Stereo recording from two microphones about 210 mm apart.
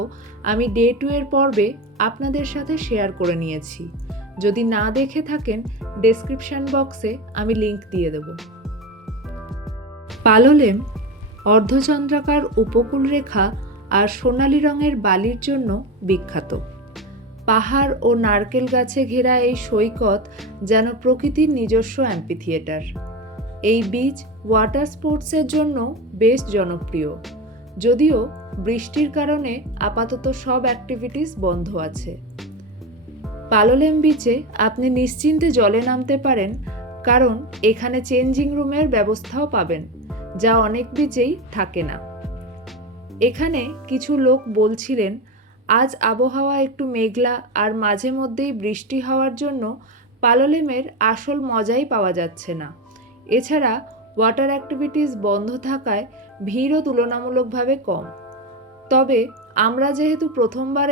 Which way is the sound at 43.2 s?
35° right (ahead or behind).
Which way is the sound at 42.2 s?
Centre (ahead or behind).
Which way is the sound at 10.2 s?
40° right (ahead or behind).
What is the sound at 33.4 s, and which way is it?
Speech, 35° right (ahead or behind).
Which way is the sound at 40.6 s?
40° right (ahead or behind).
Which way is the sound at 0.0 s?
40° right (ahead or behind).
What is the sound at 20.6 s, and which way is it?
Speech, 40° right (ahead or behind).